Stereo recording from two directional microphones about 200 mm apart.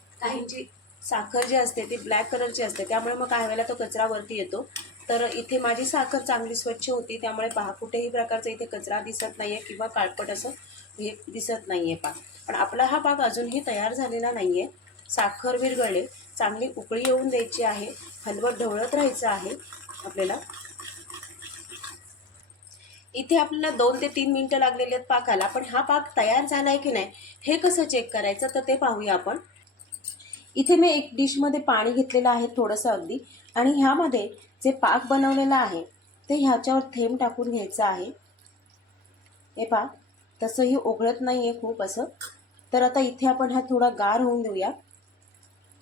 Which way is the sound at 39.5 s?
15° left (ahead or behind).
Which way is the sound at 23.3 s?
35° left (ahead or behind).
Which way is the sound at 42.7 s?
20° left (ahead or behind).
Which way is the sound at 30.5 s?
15° left (ahead or behind).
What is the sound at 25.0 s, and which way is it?
Speech, 35° left (ahead or behind).